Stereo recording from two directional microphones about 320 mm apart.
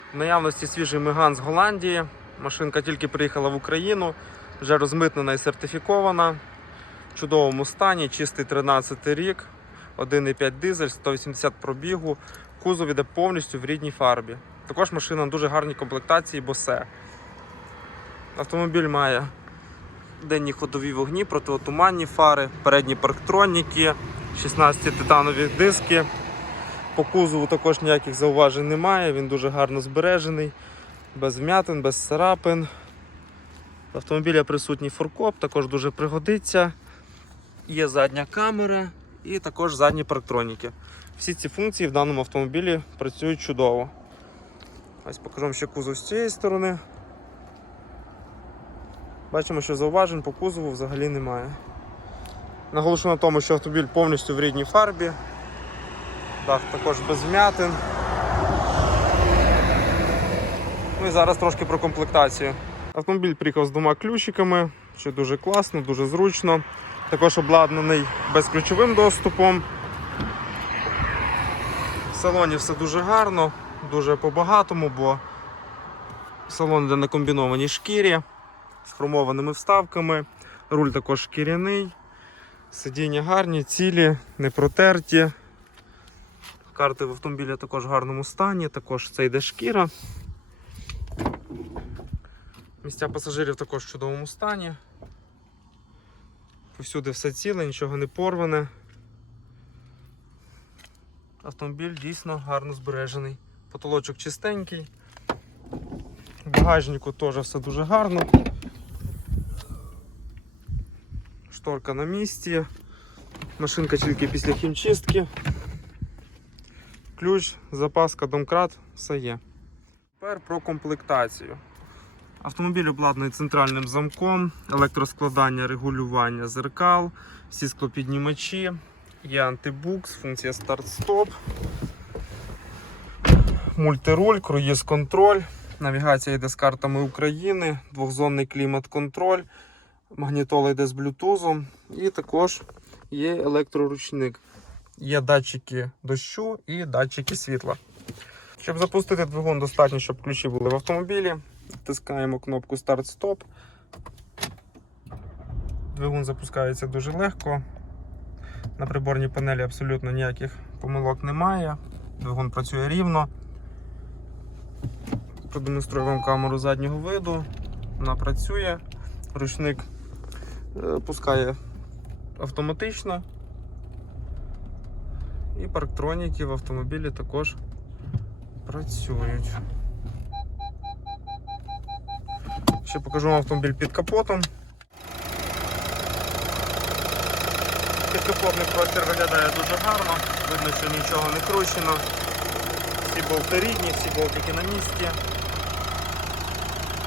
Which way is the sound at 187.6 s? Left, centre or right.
Centre.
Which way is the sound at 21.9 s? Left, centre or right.
Centre.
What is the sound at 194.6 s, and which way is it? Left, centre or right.
Speech, right.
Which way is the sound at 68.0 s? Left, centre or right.
Right.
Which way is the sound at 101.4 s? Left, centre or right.
Centre.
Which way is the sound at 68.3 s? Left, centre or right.
Centre.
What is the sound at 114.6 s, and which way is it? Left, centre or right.
Speech, centre.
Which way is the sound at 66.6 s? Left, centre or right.
Centre.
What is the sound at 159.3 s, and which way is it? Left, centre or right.
Speech, centre.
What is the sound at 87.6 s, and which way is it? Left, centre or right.
Speech, centre.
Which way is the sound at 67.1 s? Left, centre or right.
Centre.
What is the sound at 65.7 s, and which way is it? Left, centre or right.
Speech, centre.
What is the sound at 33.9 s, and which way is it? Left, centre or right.
Speech, centre.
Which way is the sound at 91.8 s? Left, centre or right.
Centre.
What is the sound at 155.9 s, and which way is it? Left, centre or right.
Speech, centre.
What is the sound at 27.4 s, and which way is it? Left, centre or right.
Speech, centre.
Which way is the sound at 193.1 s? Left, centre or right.
Centre.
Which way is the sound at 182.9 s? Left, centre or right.
Centre.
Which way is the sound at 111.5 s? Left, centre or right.
Centre.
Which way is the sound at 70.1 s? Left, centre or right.
Right.